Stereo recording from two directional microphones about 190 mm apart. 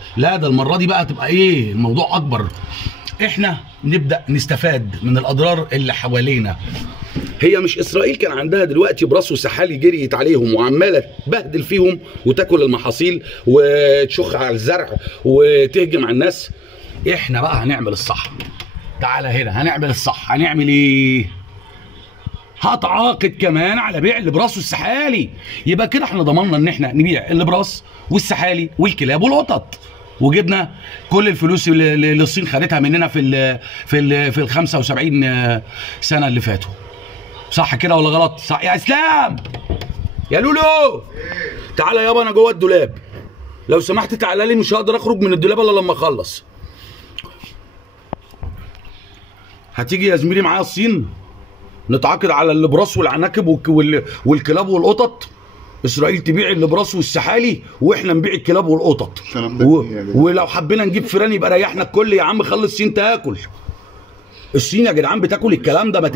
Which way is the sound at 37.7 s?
10° right (ahead or behind).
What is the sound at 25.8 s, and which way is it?
Speech, 20° right (ahead or behind).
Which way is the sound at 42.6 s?
30° right (ahead or behind).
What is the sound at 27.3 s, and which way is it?
Speech, 10° right (ahead or behind).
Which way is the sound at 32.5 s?
15° right (ahead or behind).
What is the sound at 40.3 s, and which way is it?
Speech, 25° right (ahead or behind).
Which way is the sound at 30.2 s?
10° right (ahead or behind).